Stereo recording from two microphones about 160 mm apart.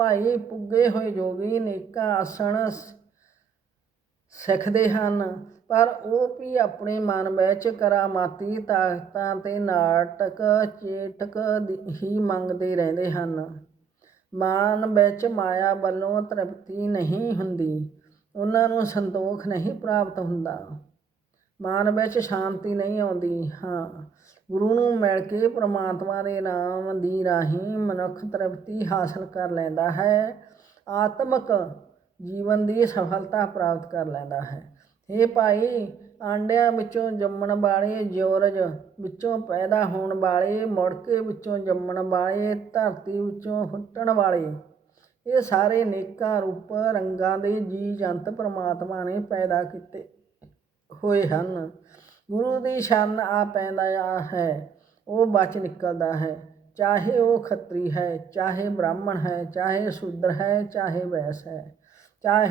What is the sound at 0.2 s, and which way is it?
Speech, 20° left (ahead or behind).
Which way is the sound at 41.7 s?
20° left (ahead or behind).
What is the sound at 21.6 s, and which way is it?
Speech, 20° left (ahead or behind).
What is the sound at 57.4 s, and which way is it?
Speech, 20° left (ahead or behind).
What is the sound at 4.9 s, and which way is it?
Speech, 20° left (ahead or behind).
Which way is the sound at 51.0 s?
20° left (ahead or behind).